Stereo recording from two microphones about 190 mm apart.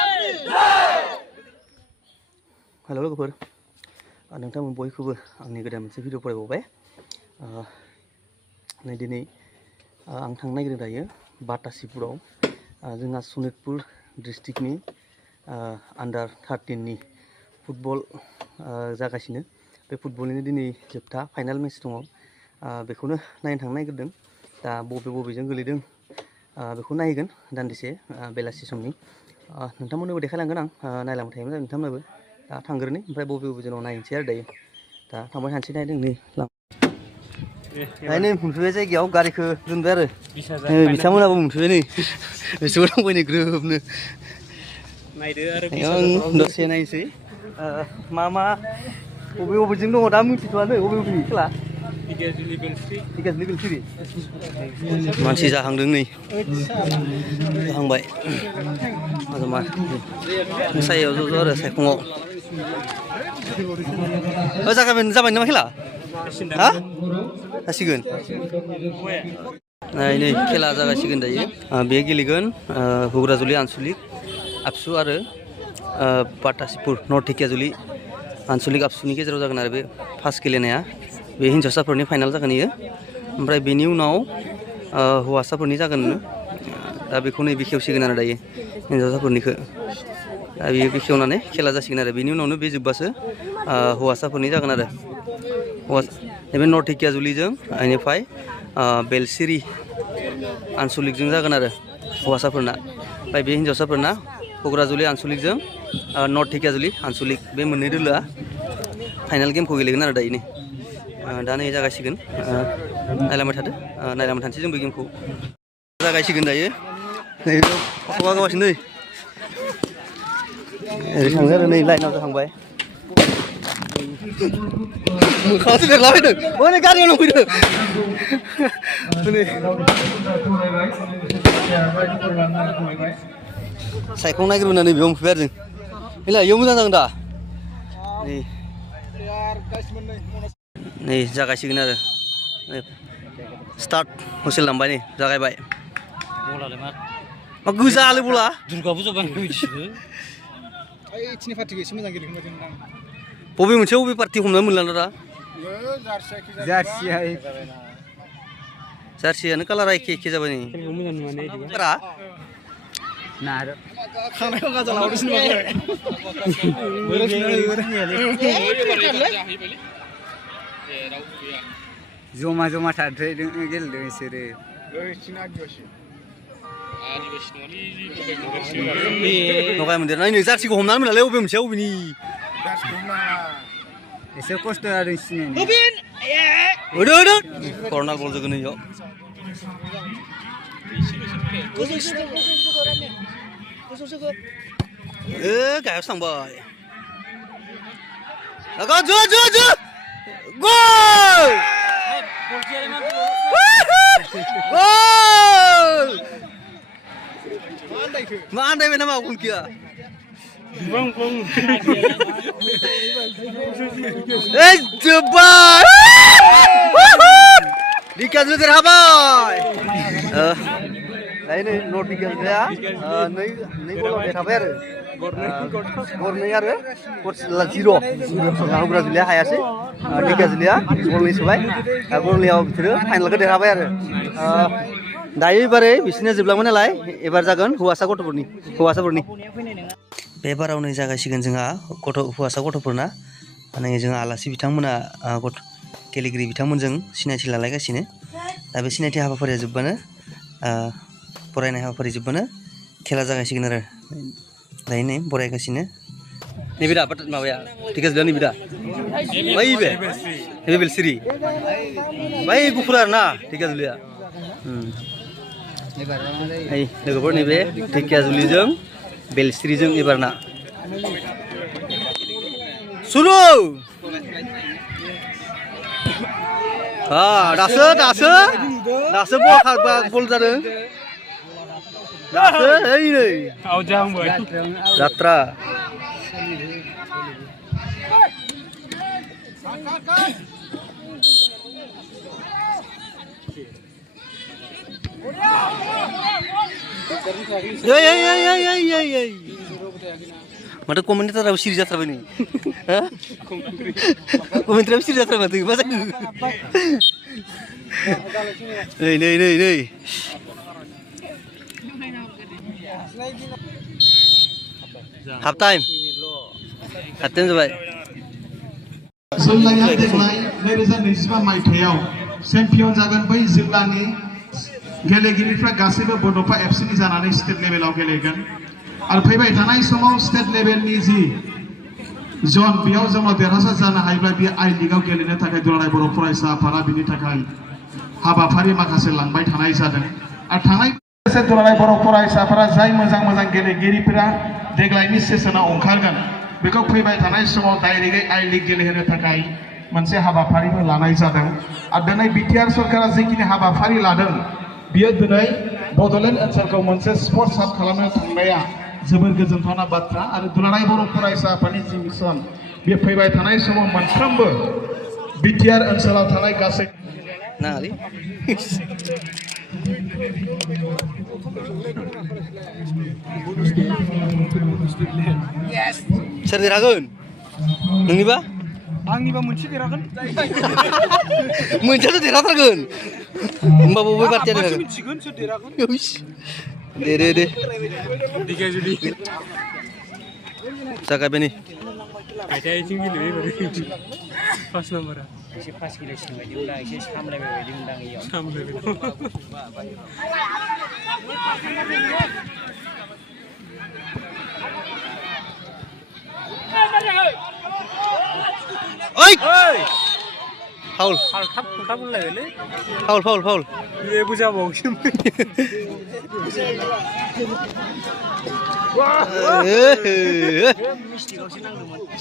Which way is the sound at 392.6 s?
20° left (ahead or behind).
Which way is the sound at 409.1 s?
5° right (ahead or behind).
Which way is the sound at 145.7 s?
70° right (ahead or behind).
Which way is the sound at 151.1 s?
55° right (ahead or behind).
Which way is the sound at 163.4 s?
5° right (ahead or behind).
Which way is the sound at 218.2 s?
Centre (ahead or behind).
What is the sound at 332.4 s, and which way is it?
A man's voice, 15° right (ahead or behind).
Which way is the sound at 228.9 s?
Centre (ahead or behind).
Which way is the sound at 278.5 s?
50° right (ahead or behind).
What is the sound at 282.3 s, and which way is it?
Speech, 10° left (ahead or behind).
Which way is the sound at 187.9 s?
Centre (ahead or behind).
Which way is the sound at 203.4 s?
5° left (ahead or behind).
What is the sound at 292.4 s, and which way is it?
Chatter, 45° left (ahead or behind).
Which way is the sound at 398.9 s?
20° left (ahead or behind).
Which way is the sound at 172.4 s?
10° right (ahead or behind).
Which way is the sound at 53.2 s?
5° left (ahead or behind).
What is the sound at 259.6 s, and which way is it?
Speech, centre (ahead or behind).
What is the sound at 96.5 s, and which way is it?
Speech, 10° left (ahead or behind).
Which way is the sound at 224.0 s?
25° right (ahead or behind).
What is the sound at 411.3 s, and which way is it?
Speech, 20° right (ahead or behind).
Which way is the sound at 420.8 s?
35° left (ahead or behind).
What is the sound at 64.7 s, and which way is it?
A man's voice, 5° left (ahead or behind).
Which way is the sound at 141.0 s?
5° left (ahead or behind).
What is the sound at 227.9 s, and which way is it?
Speech, 55° right (ahead or behind).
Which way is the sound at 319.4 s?
20° right (ahead or behind).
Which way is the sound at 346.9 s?
50° right (ahead or behind).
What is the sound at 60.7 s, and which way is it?
A man's voice, 5° left (ahead or behind).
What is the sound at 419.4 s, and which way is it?
Speech, 15° right (ahead or behind).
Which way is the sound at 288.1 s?
55° left (ahead or behind).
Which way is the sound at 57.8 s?
15° left (ahead or behind).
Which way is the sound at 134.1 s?
25° right (ahead or behind).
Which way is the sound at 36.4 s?
25° right (ahead or behind).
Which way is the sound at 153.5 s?
5° left (ahead or behind).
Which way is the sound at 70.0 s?
5° left (ahead or behind).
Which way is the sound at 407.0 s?
45° left (ahead or behind).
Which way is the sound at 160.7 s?
45° left (ahead or behind).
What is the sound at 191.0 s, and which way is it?
Speech, 50° right (ahead or behind).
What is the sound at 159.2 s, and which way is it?
A man's voice, 5° left (ahead or behind).